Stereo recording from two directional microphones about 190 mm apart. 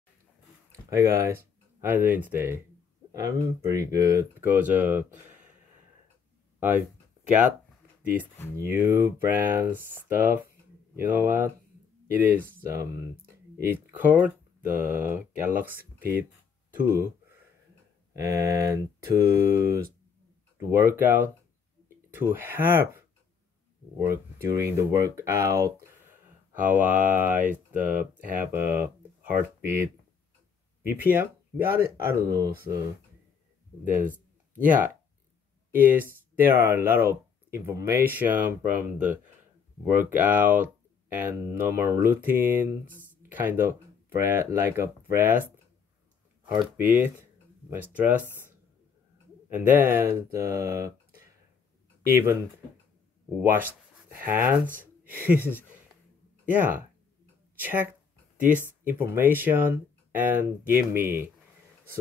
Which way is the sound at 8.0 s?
10° right (ahead or behind).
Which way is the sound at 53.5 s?
10° right (ahead or behind).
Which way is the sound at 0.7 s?
15° right (ahead or behind).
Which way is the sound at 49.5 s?
10° right (ahead or behind).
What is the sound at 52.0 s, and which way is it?
Speech, 15° right (ahead or behind).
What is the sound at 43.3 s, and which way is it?
Speech, 10° right (ahead or behind).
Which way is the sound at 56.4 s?
10° right (ahead or behind).